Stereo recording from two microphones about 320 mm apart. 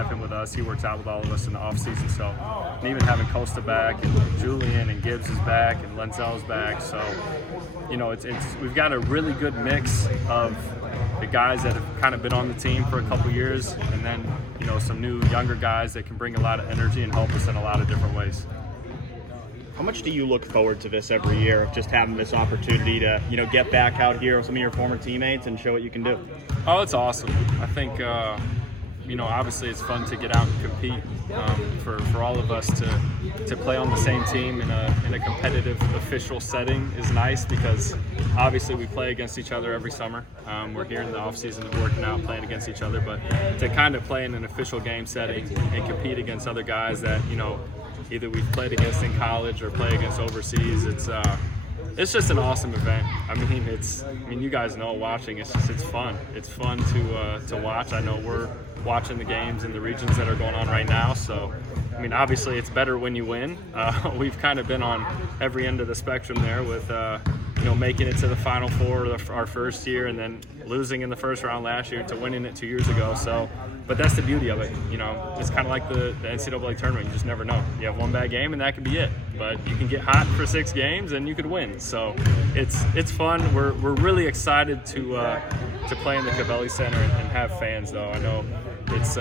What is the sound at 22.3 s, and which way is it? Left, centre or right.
Speech, right.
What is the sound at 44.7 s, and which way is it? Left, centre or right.
Speech, centre.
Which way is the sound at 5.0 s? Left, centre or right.
Centre.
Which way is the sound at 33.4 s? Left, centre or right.
Centre.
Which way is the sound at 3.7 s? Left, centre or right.
Centre.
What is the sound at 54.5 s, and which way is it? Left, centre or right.
Speech, centre.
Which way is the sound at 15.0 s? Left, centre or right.
Centre.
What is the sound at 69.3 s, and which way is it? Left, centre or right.
Speech, centre.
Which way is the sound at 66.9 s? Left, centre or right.
Centre.